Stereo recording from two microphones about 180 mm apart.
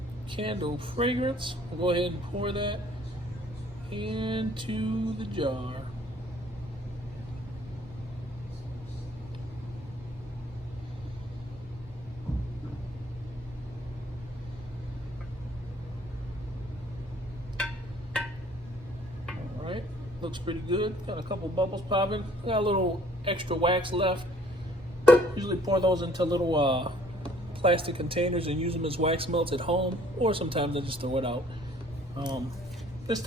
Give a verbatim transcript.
candle fragrance. We'll go ahead and pour that into the jar. Alright, looks pretty good. Got a couple bubbles popping. Got a little extra wax left. Usually pour those into little uh, plastic containers and use them as wax melts at home, or sometimes I just throw it out. Um,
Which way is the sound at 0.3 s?
30° right (ahead or behind).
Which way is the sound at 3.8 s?
30° right (ahead or behind).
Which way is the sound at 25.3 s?
20° right (ahead or behind).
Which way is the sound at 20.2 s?
25° right (ahead or behind).